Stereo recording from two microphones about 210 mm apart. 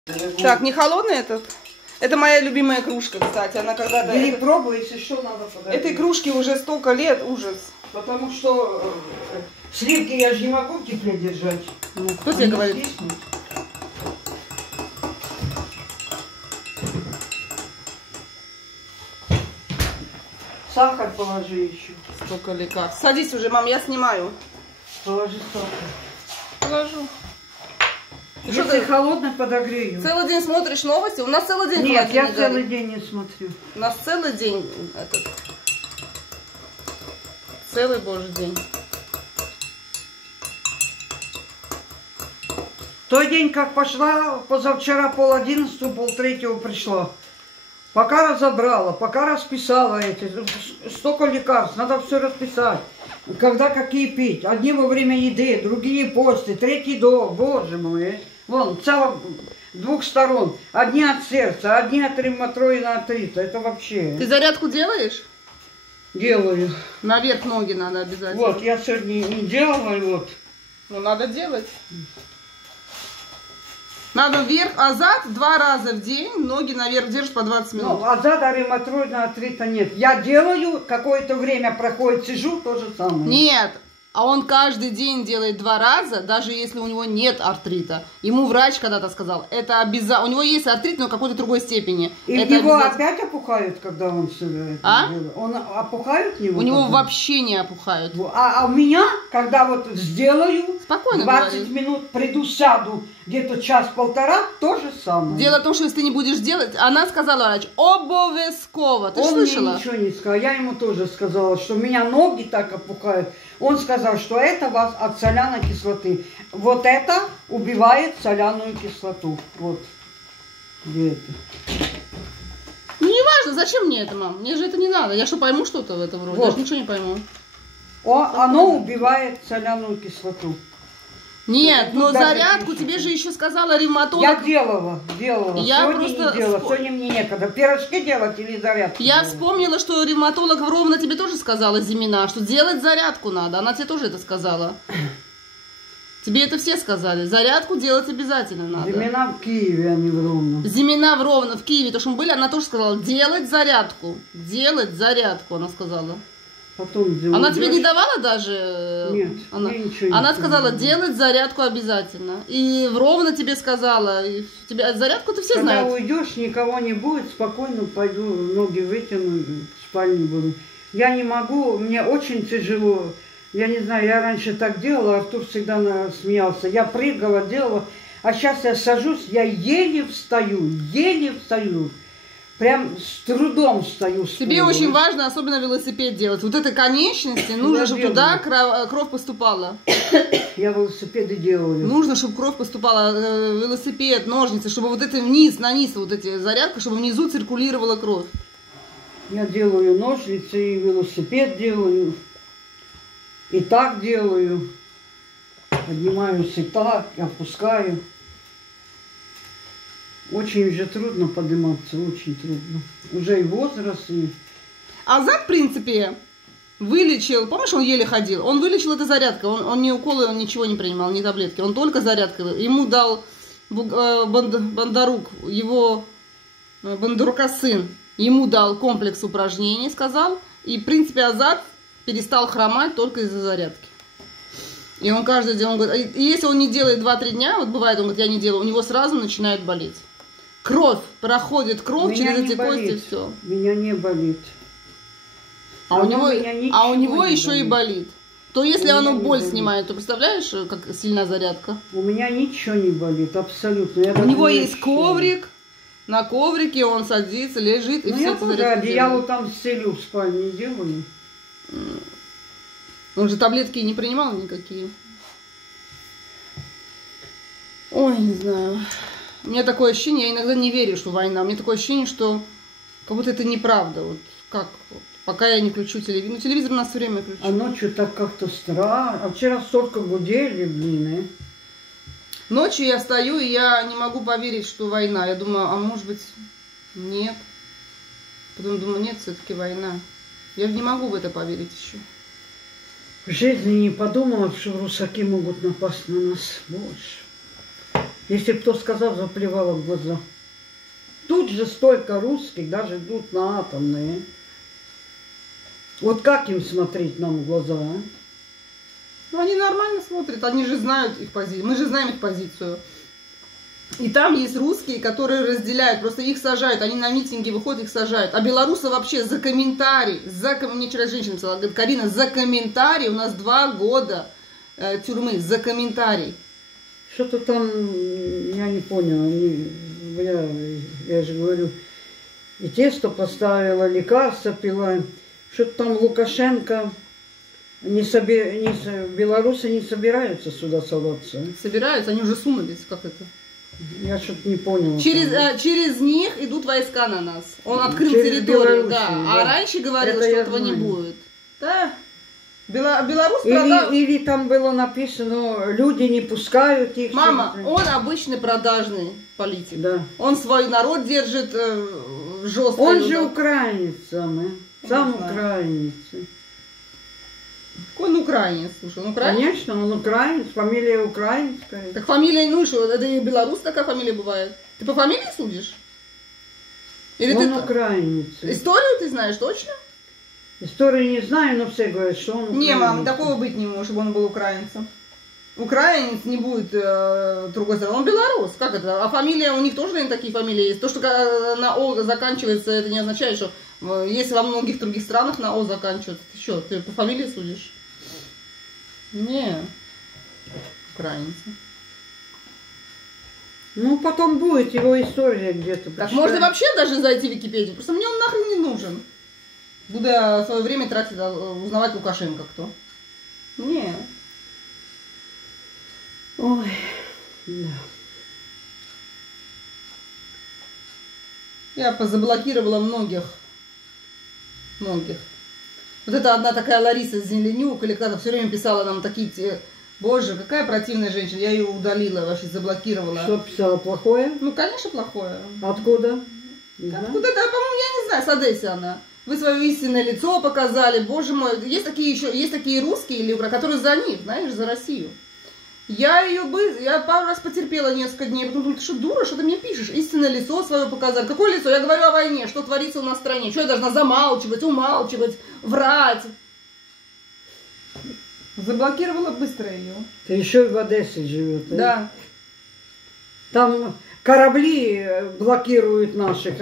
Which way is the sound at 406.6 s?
5° right (ahead or behind).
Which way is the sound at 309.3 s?
20° right (ahead or behind).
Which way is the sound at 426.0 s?
15° right (ahead or behind).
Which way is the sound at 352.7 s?
15° right (ahead or behind).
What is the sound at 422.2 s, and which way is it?
A man's voice, 15° right (ahead or behind).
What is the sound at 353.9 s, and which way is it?
Speech, 5° left (ahead or behind).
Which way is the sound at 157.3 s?
25° right (ahead or behind).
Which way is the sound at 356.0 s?
Centre (ahead or behind).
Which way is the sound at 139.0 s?
20° right (ahead or behind).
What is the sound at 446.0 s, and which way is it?
A woman's voice, 15° right (ahead or behind).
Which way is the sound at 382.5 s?
15° right (ahead or behind).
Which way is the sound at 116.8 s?
5° left (ahead or behind).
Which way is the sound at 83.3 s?
20° right (ahead or behind).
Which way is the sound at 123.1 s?
15° right (ahead or behind).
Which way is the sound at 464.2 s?
5° left (ahead or behind).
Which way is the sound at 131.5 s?
20° right (ahead or behind).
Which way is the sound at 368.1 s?
10° right (ahead or behind).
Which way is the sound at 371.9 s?
10° right (ahead or behind).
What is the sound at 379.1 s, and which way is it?
Speech, 10° right (ahead or behind).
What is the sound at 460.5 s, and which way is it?
Speech, 5° left (ahead or behind).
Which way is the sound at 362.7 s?
5° left (ahead or behind).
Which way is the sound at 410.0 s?
15° right (ahead or behind).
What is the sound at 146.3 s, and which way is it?
Speech, 20° right (ahead or behind).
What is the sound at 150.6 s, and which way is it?
Speech, 20° right (ahead or behind).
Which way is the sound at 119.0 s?
5° right (ahead or behind).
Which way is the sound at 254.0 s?
30° right (ahead or behind).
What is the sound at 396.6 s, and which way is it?
Speech, 10° right (ahead or behind).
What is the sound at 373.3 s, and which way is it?
Speech, 10° right (ahead or behind).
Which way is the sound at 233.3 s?
20° right (ahead or behind).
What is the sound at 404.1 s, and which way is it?
Speech, 5° left (ahead or behind).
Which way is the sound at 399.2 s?
5° right (ahead or behind).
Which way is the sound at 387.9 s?
10° right (ahead or behind).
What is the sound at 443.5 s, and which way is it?
A woman's voice, 15° right (ahead or behind).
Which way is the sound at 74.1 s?
15° right (ahead or behind).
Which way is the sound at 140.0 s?
25° right (ahead or behind).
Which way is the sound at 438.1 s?
15° right (ahead or behind).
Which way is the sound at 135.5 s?
20° right (ahead or behind).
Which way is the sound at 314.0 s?
20° right (ahead or behind).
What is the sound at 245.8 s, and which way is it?
Speech, 20° right (ahead or behind).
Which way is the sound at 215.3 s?
25° right (ahead or behind).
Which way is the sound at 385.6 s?
15° right (ahead or behind).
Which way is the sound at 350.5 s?
15° right (ahead or behind).